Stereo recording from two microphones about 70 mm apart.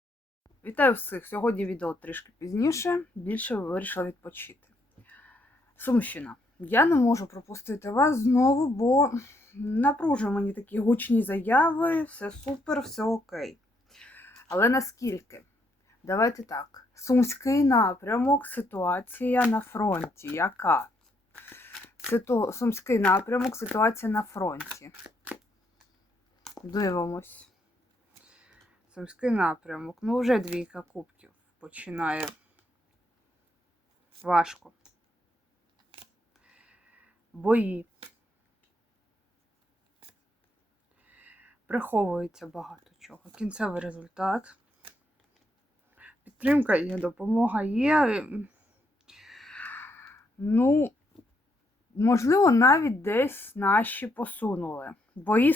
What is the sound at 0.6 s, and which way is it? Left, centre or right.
Speech, left.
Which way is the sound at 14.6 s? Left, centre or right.
Left.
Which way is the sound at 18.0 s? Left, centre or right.
Left.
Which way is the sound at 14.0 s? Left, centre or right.
Left.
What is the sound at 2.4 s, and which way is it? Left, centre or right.
Speech, left.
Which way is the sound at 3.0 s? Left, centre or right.
Left.